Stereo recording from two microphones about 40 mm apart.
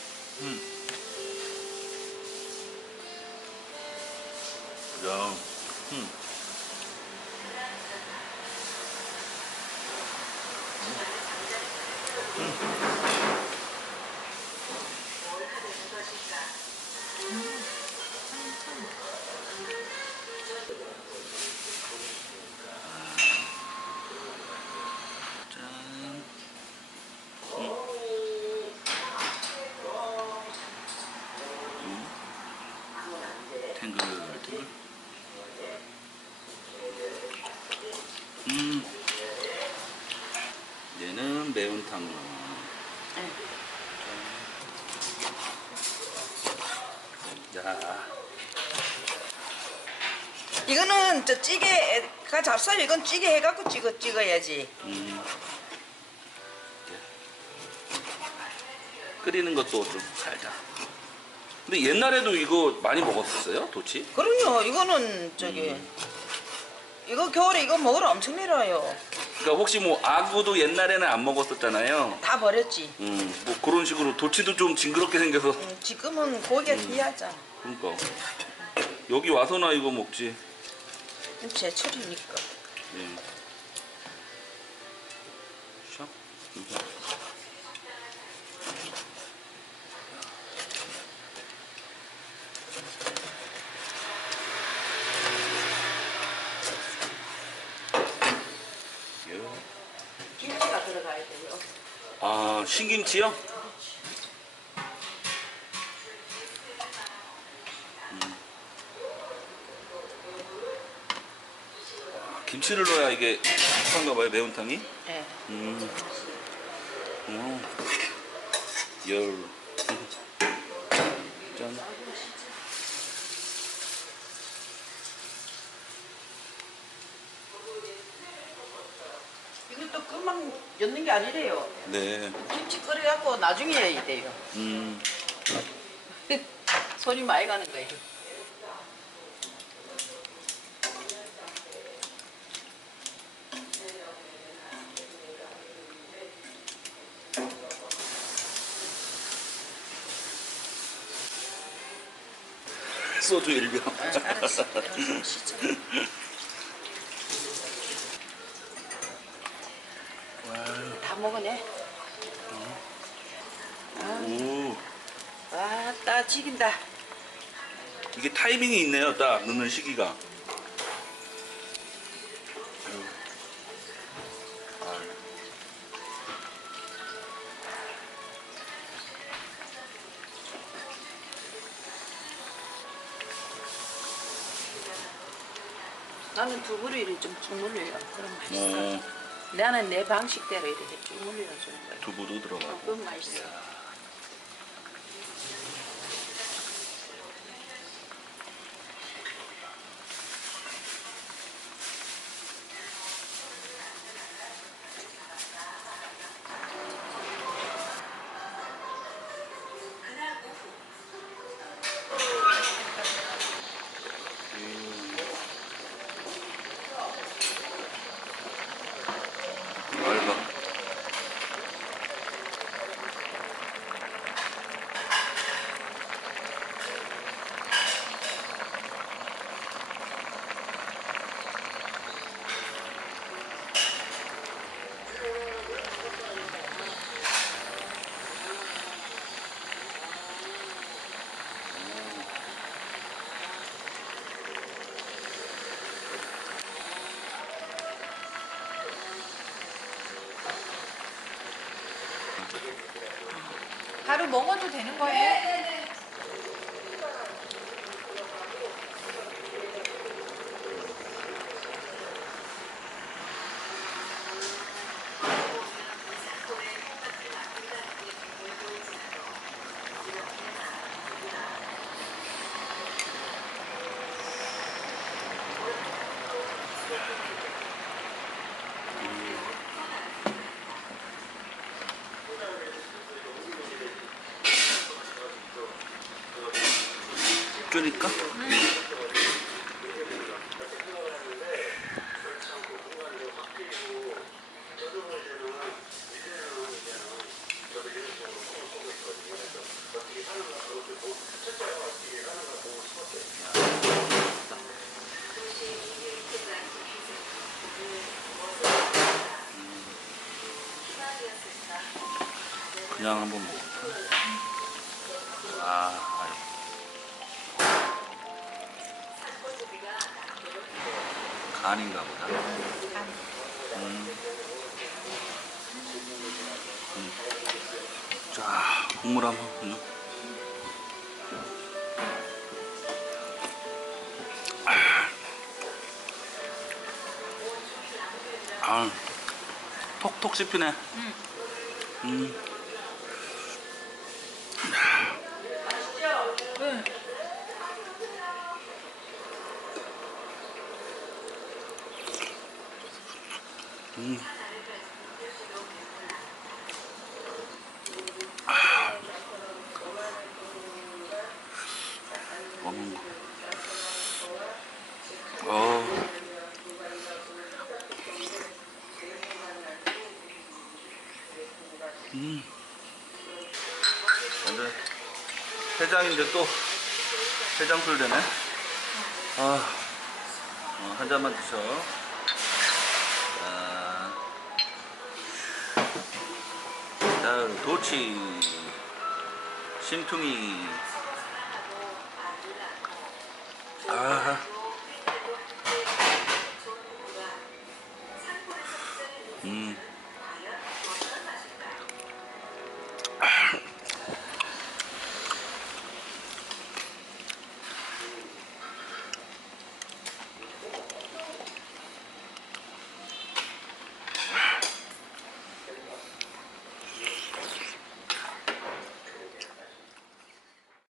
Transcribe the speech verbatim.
음. 야. 음. 탱글탱글. 음. 얘는 매운탕. 응. 야. 이거는 저 찌개가 잡쌀 이건 찌개 해갖고 찍어 찍어야지. 음. 끓이는 것도 좀 살짝. 근데 옛날에도 이거 많이 먹었었어요, 도치? 그럼요. 이거는 저기 음. 이거 겨울에 이거 먹으러 엄청 내려와요. 그러니까 혹시 뭐 아구도 옛날에는 안 먹었었잖아요. 다 버렸지. 음, 뭐 그런 식으로 도치도 좀 징그럽게 생겨서. 음, 지금은 고기가 음. 귀하잖아. 그러니까 여기 와서나 이거 먹지. 제철이니까. 네. 샥. 음. 김치가 들어가야 돼요. 아, 신김치요? 음. 아, 김치를 넣어야 이게 맛있한가 봐요, 매운탕이? 네. 음. 음. 열. 짠. 이것도 금방 젓는 게 아니래요. 네. 김치 끓여갖고 나중에 해야 돼요. 음. 손이 많이 가는 거예요. 소주 일병. 아, 알았어. 다 먹으네. 오. 와, 딱 튀긴다. 이게 타이밍이 있네요, 딱 넣는 시기가. 나는 두부를 이렇게 좀 쭉 물려요. 그럼 맛있어. 어. 나는 내 방식대로 이렇게 쭉 물려주는 거야. 두부도 들어가고. 그건 맛있어. 바로 먹어도 되는 거예요? 네네네. 줄일까? 음. 그냥 한번 먹어볼까? 아, 아유. 간인가 보다. 간. 음. 음. 자, 국물 한번 그냥. 아, 톡톡 씹히네. 음. 음. 응. 음. 아. 음. 어. 음. 근데 해장인데 또 해장술 되네. 아, 어, 한 잔만 드셔. 자, 도치, 심퉁이. 아. 음.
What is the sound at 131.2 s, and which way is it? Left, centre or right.
A man's voice, centre.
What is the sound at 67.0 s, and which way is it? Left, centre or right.
Speech, centre.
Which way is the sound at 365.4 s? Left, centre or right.
Centre.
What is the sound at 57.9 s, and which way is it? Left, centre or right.
Rub, centre.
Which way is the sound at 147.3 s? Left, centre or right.
Centre.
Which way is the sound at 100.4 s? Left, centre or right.
Centre.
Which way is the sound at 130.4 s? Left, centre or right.
Centre.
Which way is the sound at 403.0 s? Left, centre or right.
Centre.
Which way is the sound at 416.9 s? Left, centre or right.
Right.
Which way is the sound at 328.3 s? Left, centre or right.
Centre.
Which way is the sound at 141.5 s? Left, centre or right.
Centre.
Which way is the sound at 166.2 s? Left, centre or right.
Right.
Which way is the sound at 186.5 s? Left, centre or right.
Centre.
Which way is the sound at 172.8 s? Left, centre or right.
Centre.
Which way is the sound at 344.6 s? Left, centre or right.
Centre.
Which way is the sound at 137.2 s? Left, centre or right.
Centre.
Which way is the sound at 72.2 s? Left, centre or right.
Centre.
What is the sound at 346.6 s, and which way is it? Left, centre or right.
Tick-tock, centre.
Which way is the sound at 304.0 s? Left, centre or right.
Centre.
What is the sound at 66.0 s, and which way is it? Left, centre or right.
Rub, centre.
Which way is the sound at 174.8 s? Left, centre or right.
Centre.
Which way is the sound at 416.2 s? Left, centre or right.
Right.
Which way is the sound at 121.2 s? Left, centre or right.
Centre.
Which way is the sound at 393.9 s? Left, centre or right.
Centre.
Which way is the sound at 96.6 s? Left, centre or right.
Centre.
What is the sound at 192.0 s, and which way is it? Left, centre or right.
Speech, centre.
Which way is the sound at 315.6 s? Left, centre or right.
Centre.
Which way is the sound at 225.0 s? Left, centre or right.
Centre.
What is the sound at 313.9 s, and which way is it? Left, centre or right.
Music, centre.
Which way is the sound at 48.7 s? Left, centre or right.
Centre.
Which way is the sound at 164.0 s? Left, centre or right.
Centre.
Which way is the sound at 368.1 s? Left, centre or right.
Centre.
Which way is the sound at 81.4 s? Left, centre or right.
Centre.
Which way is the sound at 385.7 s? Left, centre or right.
Centre.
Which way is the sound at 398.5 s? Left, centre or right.
Centre.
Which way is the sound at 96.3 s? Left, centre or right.
Right.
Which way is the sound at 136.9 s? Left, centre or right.
Right.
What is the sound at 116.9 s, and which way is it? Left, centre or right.
Dishes, centre.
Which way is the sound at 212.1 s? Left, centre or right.
Centre.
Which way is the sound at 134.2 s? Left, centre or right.
Centre.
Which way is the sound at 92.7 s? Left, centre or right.
Centre.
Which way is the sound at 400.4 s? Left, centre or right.
Centre.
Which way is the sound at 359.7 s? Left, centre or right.
Centre.